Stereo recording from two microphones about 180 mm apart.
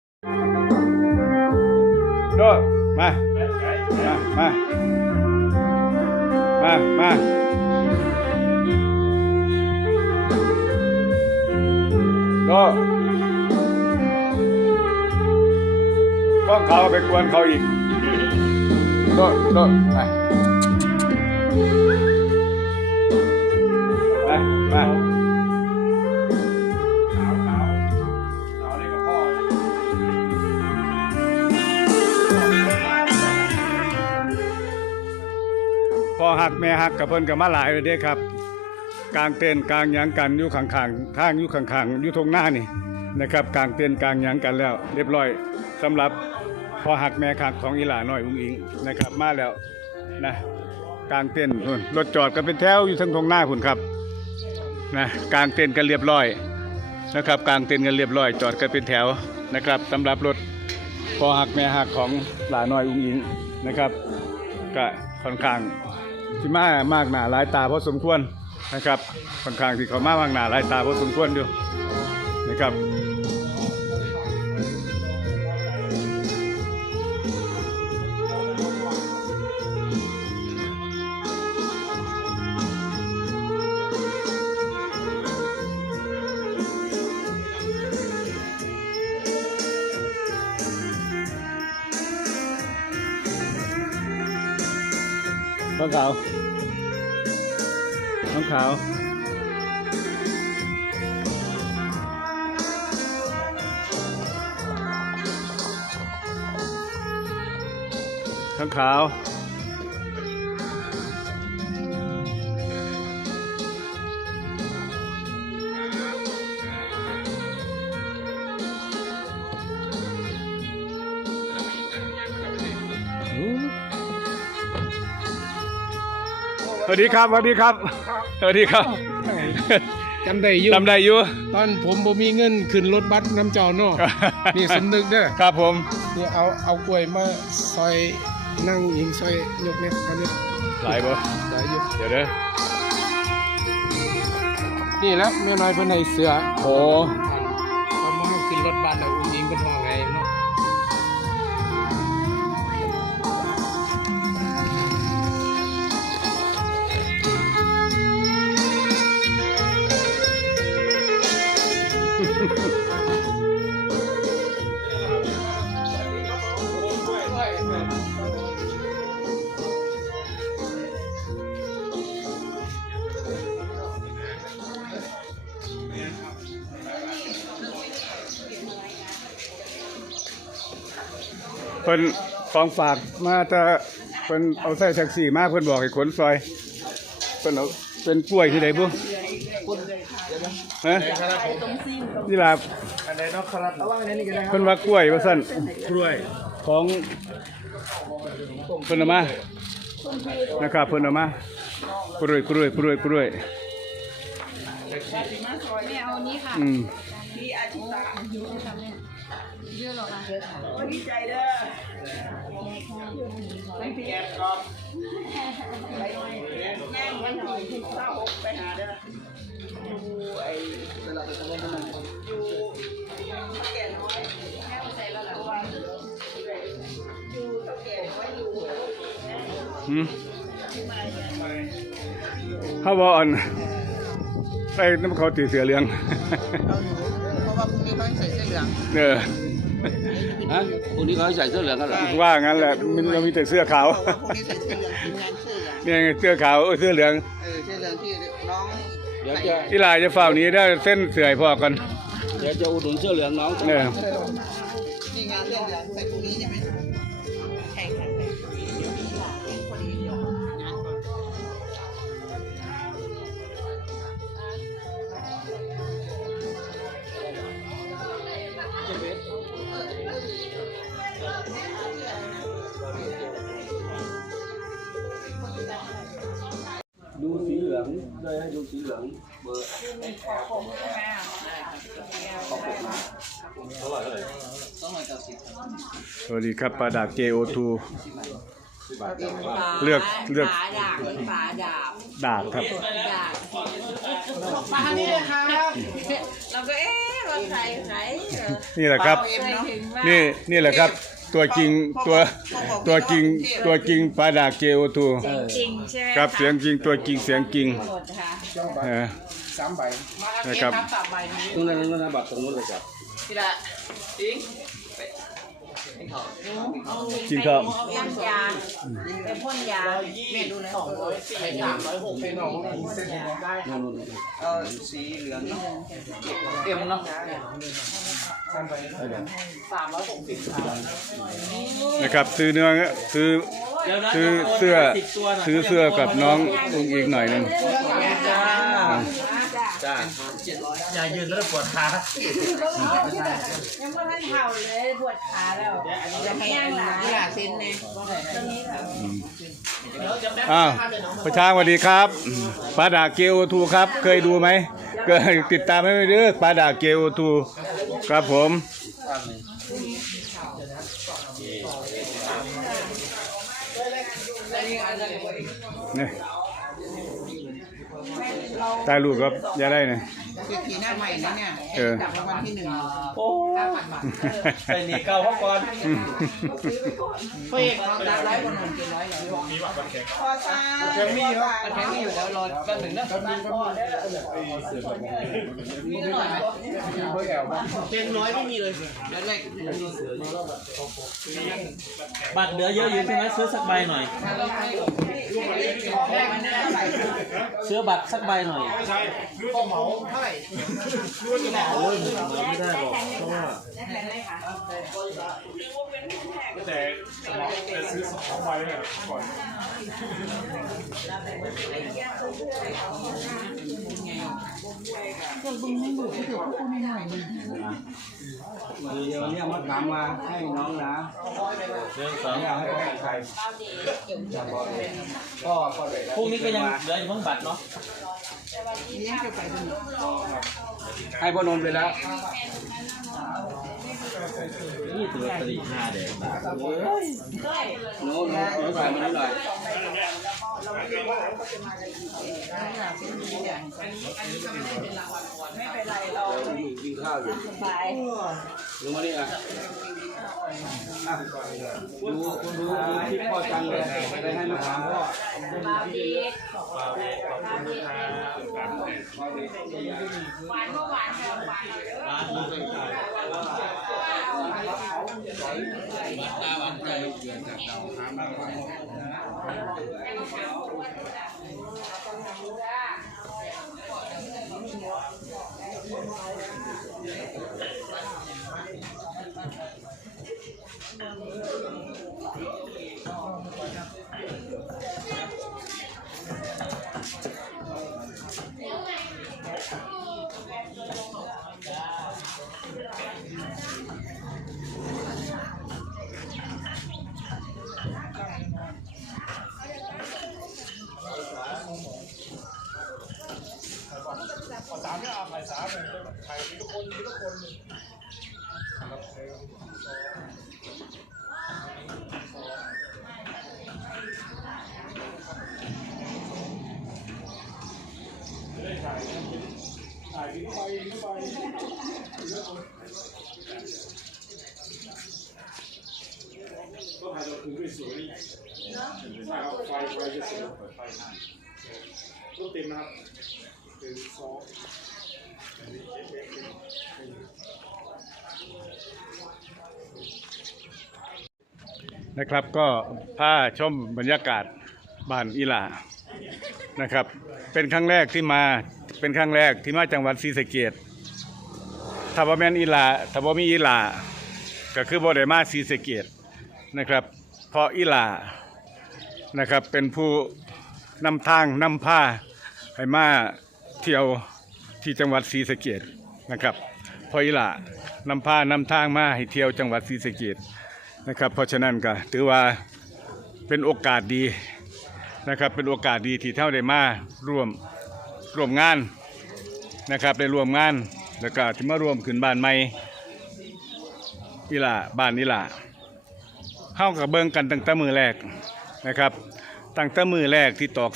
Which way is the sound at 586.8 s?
Centre (ahead or behind).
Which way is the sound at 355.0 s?
10° right (ahead or behind).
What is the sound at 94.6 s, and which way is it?
Music, 65° left (ahead or behind).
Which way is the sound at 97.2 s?
60° left (ahead or behind).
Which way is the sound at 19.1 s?
20° left (ahead or behind).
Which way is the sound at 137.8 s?
80° right.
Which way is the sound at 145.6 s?
30° left (ahead or behind).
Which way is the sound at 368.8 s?
15° left (ahead or behind).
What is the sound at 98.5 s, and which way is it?
Speech, 25° left (ahead or behind).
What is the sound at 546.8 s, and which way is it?
Speech, 5° left (ahead or behind).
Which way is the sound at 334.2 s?
10° left (ahead or behind).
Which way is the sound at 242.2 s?
10° left (ahead or behind).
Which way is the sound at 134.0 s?
5° left (ahead or behind).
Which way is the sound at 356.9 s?
5° left (ahead or behind).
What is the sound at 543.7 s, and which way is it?
A man's voice, centre (ahead or behind).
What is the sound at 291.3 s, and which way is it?
Speech, 55° left (ahead or behind).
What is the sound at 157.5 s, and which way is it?
Music, 60° right (ahead or behind).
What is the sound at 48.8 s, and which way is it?
Speech, 10° right (ahead or behind).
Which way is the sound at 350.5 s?
5° right (ahead or behind).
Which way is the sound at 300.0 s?
5° right (ahead or behind).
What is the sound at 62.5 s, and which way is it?
Speech, 20° left (ahead or behind).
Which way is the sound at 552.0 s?
5° left (ahead or behind).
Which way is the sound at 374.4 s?
5° left (ahead or behind).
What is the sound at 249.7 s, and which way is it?
Speech, 5° left (ahead or behind).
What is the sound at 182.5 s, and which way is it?
Speech, 20° left (ahead or behind).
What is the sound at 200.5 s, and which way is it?
Speech, 10° left (ahead or behind).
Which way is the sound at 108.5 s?
15° left (ahead or behind).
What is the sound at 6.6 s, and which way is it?
Speech, 10° left (ahead or behind).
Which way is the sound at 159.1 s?
40° right (ahead or behind).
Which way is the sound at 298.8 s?
15° left (ahead or behind).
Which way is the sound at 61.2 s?
20° right (ahead or behind).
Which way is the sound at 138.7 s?
55° right (ahead or behind).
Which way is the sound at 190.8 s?
5° right (ahead or behind).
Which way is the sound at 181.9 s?
5° left (ahead or behind).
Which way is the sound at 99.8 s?
75° left (ahead or behind).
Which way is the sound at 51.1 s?
15° left (ahead or behind).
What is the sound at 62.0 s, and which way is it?
Speech, 10° right (ahead or behind).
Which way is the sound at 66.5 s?
20° left (ahead or behind).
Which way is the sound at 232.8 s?
15° left (ahead or behind).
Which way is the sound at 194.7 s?
5° left (ahead or behind).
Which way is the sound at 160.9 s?
55° right (ahead or behind).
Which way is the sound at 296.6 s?
55° left (ahead or behind).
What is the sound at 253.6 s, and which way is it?
Speech, 15° left (ahead or behind).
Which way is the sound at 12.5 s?
15° left (ahead or behind).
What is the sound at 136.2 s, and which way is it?
Speech, 45° right (ahead or behind).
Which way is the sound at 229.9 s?
5° left (ahead or behind).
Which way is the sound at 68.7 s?
10° left (ahead or behind).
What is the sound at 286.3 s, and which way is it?
Speech, 5° left (ahead or behind).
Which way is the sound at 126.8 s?
10° right (ahead or behind).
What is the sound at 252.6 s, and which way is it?
Speech, 45° left (ahead or behind).